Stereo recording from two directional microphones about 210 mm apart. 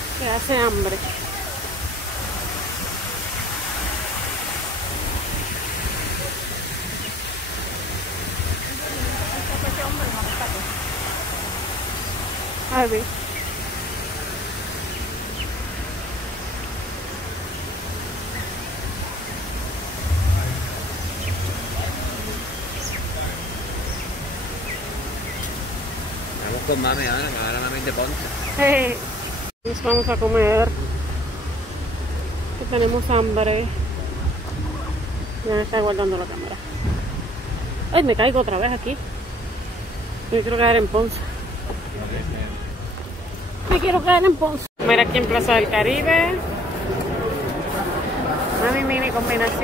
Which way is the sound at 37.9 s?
25° right (ahead or behind).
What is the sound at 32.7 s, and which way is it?
Speech, 30° right (ahead or behind).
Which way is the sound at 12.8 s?
10° right (ahead or behind).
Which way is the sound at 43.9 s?
10° right (ahead or behind).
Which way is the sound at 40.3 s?
25° right (ahead or behind).